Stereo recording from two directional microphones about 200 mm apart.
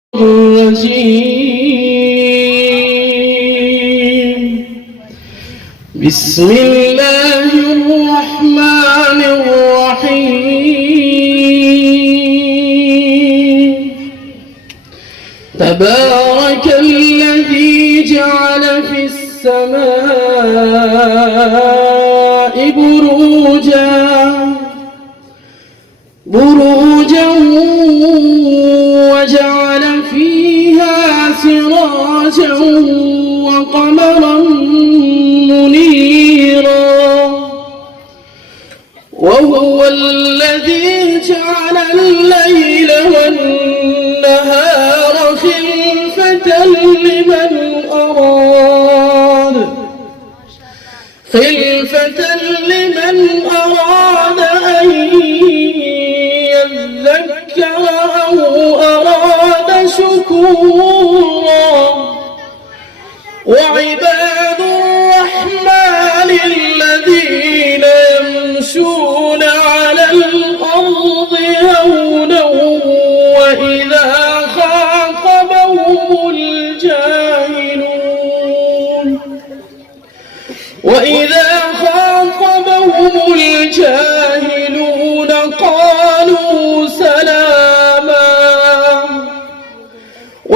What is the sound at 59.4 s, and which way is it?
Music, 60° right (ahead or behind).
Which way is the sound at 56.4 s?
60° right (ahead or behind).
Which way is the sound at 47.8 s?
60° right (ahead or behind).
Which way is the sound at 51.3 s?
50° right (ahead or behind).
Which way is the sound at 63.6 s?
60° right (ahead or behind).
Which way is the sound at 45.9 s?
55° right (ahead or behind).